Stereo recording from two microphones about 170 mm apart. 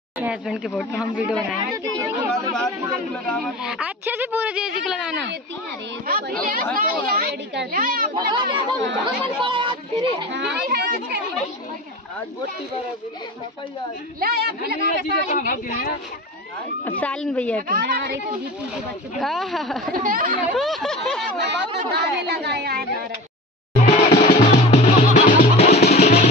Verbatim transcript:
Husband के photo हम video बनाए। अच्छे से पूरे जेजी को लगाना। सालिन भैया के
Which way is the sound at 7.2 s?
75° right (ahead or behind).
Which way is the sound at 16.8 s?
10° left (ahead or behind).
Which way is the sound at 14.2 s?
65° right (ahead or behind).